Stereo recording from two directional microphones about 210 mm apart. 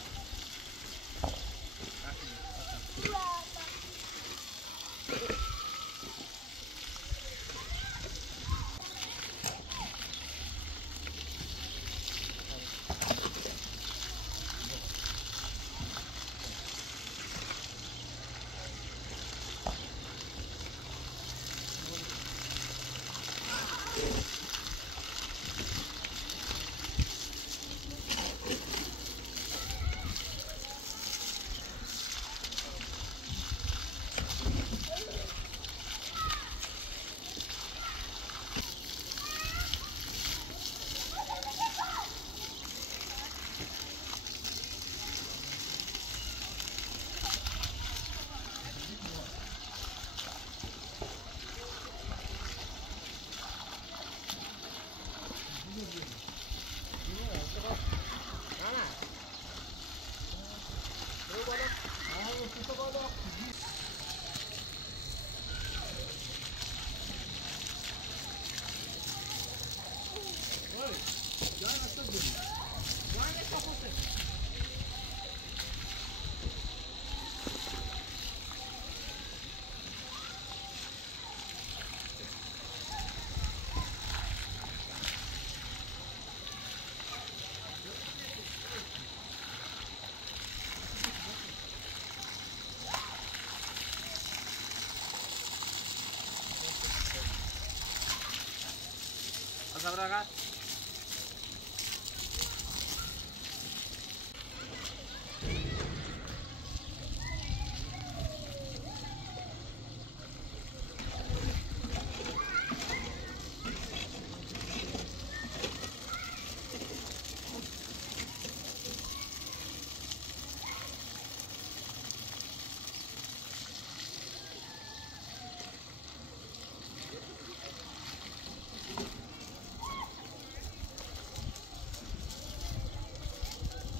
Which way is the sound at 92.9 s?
10° right (ahead or behind).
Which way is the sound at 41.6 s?
Centre (ahead or behind).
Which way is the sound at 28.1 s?
35° left (ahead or behind).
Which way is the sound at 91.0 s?
10° right (ahead or behind).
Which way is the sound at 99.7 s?
5° left (ahead or behind).